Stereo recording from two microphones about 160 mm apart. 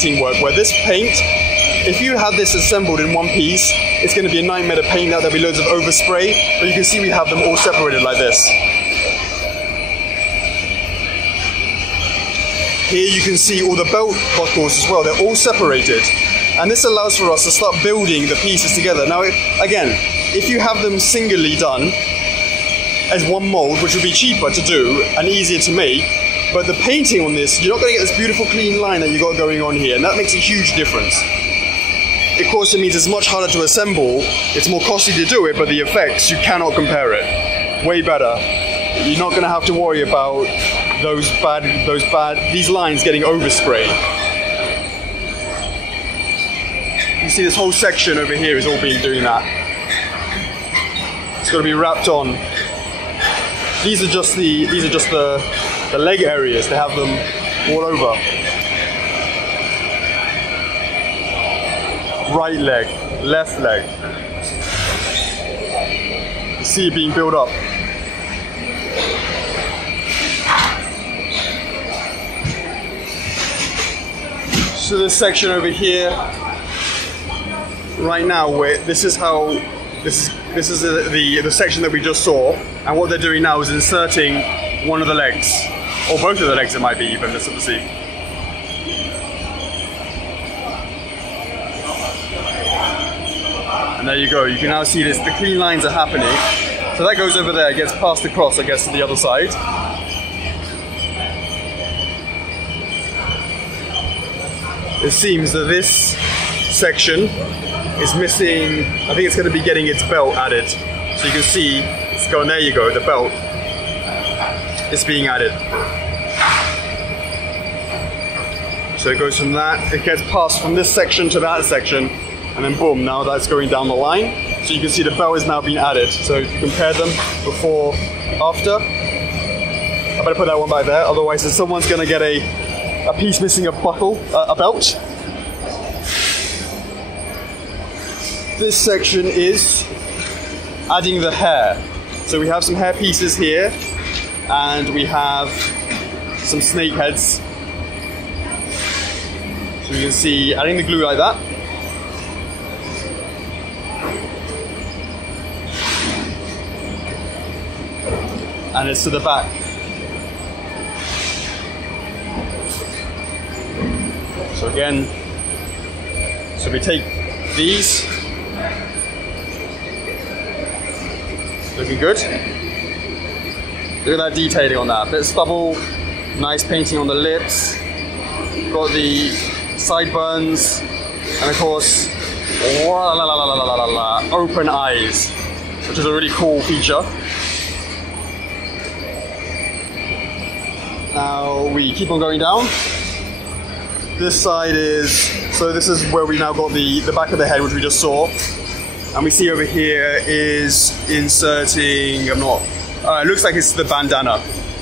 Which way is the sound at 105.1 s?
10° right (ahead or behind).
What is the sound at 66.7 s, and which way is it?
Speech, 5° right (ahead or behind).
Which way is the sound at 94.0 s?
5° right (ahead or behind).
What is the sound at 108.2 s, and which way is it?
A man's voice, 10° left (ahead or behind).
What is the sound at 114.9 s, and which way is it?
Speech, 5° right (ahead or behind).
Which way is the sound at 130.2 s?
5° right (ahead or behind).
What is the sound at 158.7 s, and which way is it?
Speech, 10° right (ahead or behind).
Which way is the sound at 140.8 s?
5° right (ahead or behind).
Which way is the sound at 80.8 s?
5° right (ahead or behind).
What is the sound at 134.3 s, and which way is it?
A man's voice, 25° right (ahead or behind).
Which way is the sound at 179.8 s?
5° right (ahead or behind).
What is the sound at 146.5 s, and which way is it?
Speech, 10° right (ahead or behind).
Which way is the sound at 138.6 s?
20° right (ahead or behind).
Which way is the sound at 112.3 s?
5° right (ahead or behind).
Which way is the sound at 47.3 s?
5° right (ahead or behind).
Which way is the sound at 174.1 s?
5° right (ahead or behind).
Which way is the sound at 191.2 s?
30° right (ahead or behind).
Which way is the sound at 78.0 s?
5° right (ahead or behind).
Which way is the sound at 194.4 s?
5° right (ahead or behind).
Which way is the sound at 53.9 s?
5° right (ahead or behind).